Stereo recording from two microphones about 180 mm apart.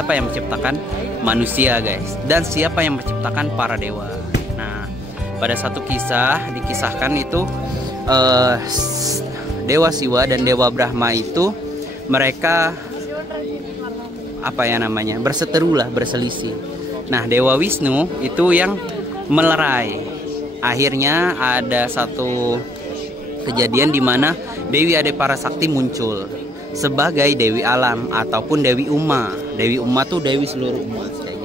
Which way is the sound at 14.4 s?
15° right (ahead or behind).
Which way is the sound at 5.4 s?
10° right (ahead or behind).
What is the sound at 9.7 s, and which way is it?
Speech, 20° right (ahead or behind).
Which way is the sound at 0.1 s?
10° right (ahead or behind).